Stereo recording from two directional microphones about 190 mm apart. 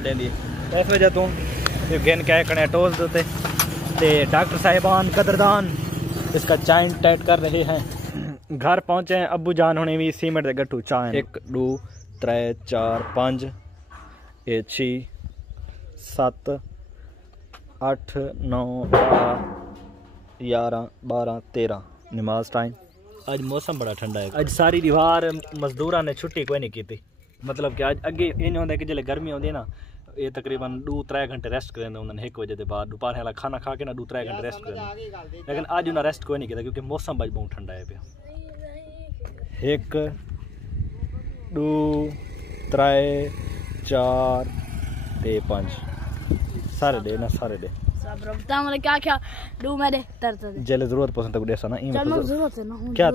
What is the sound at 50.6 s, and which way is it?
Speech, 15° left (ahead or behind).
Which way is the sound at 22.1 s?
15° right (ahead or behind).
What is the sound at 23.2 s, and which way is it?
Speech, 35° right (ahead or behind).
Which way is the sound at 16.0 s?
25° right (ahead or behind).